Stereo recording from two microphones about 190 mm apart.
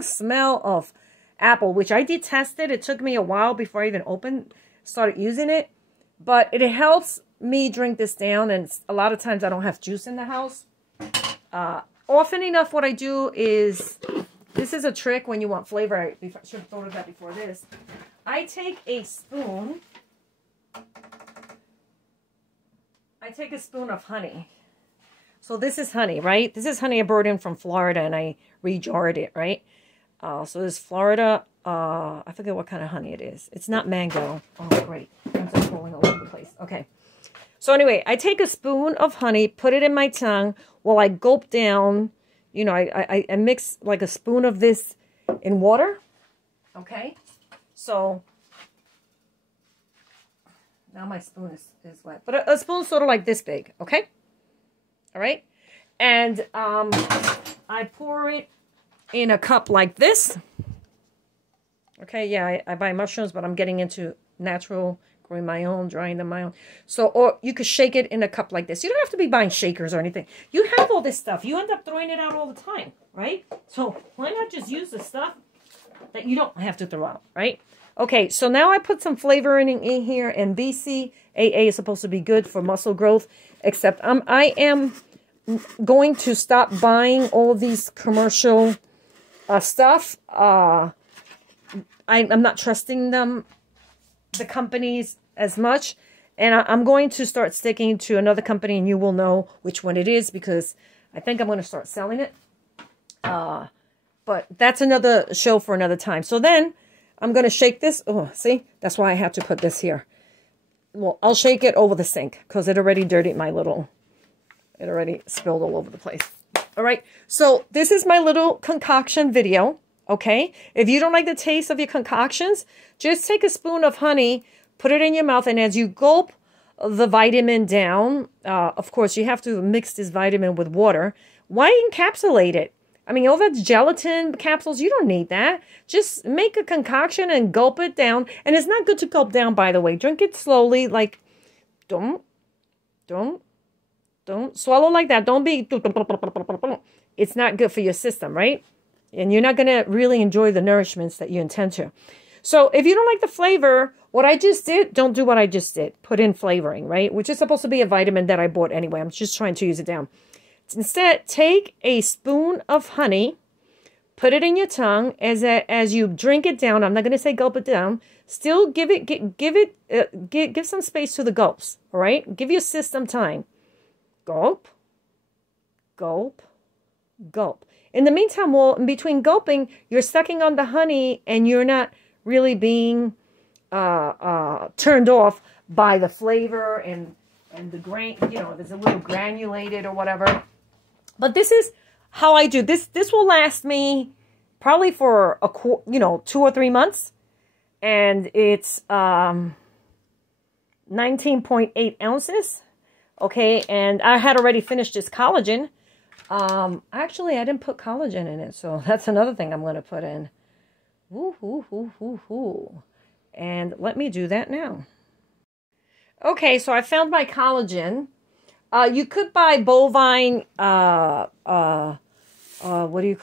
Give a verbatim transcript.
smell of apple, which I did test it. It took me a while before I even opened, started using it. But it helps me drink this down, and a lot of times I don't have juice in the house. Uh, often enough, what I do is, this is a trick when you want flavor. I should have thought of that before this. I take a spoon. I take a spoon of honey. So this is honey, right? This is honey I brought in from Florida, and I rejarred it, right? Uh, so this Florida, uh, I forget what kind of honey it is. It's not mango. Oh, great. I'm just rolling all over the place. Okay. So anyway, I take a spoon of honey, put it in my tongue while I gulp down. You know, I, I, I mix like a spoon of this in water. Okay. So now my spoon is, is wet. But a, a spoon sort of like this big. Okay. All right. And um, I pour it in a cup like this. Okay, yeah, I, I buy mushrooms, but I'm getting into natural, growing my own, drying them my own. So, or you could shake it in a cup like this. You don't have to be buying shakers or anything. You have all this stuff. You end up throwing it out all the time, right? So why not just use the stuff that you don't have to throw out, right? Okay, so now I put some flavoring in here, and B C A A is supposed to be good for muscle growth, except I'm, I am going to stop buying all these commercial Uh, stuff. Uh, I, I'm not trusting them, the companies, as much. And I, I'm going to start sticking to another company, and you will know which one it is, because I think I'm going to start selling it. Uh, but that's another show for another time. So then I'm going to shake this. Oh, see? That's why I have to put this here. Well, I'll shake it over the sink, because it already dirtied my little... It already spilled all over the place. All right, so this is my little concoction video, okay? If you don't like the taste of your concoctions, just take a spoon of honey, put it in your mouth, and as you gulp the vitamin down, uh, of course, you have to mix this vitamin with water. Why encapsulate it? I mean, all that gelatin capsules, you don't need that. Just make a concoction and gulp it down. And it's not good to gulp down, by the way. Drink it slowly, like, don't, don't. Don't swallow like that. Don't be... It's not good for your system, right? And you're not going to really enjoy the nourishments that you intend to. So if you don't like the flavor, what I just did, don't do what I just did. Put in flavoring, right? Which is supposed to be a vitamin that I bought anyway. I'm just trying to use it down. Instead, take a spoon of honey, put it in your tongue. As a, as you drink it down, I'm not going to say gulp it down. Still give it, give, give it, uh, give, give some space to the gulps, all right? Give your system time. Gulp, gulp, gulp. In the meantime, well, in between gulping, you're sucking on the honey, and you're not really being uh, uh, turned off by the flavor and and the grain. You know, there's a little granulated or whatever. But this is how I do this. This will last me probably for a you know two or three months, and it's um, nineteen point eight ounces. Okay, and I had already finished this collagen. Um, actually, I didn't put collagen in it, so that's another thing I'm going to put in. Ooh, ooh, ooh, ooh, ooh. And let me do that now. Okay, so I found my collagen. Uh, you could buy bovine, uh, uh, uh, what do you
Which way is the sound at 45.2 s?
15° right (ahead or behind).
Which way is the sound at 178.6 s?
5° right (ahead or behind).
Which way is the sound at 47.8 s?
15° right (ahead or behind).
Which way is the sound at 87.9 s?
40° right (ahead or behind).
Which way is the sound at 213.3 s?
10° left (ahead or behind).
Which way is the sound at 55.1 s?
Centre (ahead or behind).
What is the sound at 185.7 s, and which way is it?
Speech, 15° left (ahead or behind).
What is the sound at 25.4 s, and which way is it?
A woman's voice, 15° right (ahead or behind).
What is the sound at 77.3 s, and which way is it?
Speech, centre (ahead or behind).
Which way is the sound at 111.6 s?
20° right (ahead or behind).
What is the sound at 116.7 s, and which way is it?
Speech, 10° left (ahead or behind).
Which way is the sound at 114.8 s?
15° right (ahead or behind).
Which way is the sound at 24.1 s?
5° right (ahead or behind).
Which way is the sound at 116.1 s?
Centre (ahead or behind).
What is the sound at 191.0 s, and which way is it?
Speech, 20° left (ahead or behind).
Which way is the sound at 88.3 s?
20° right (ahead or behind).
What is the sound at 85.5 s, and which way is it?
Speech, 5° left (ahead or behind).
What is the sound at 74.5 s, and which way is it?
Speech, 25° right (ahead or behind).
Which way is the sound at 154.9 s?
5° left (ahead or behind).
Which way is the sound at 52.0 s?
10° right (ahead or behind).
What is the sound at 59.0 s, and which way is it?
Speech, 40° right (ahead or behind).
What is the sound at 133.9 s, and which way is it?
Speech, 5° right (ahead or behind).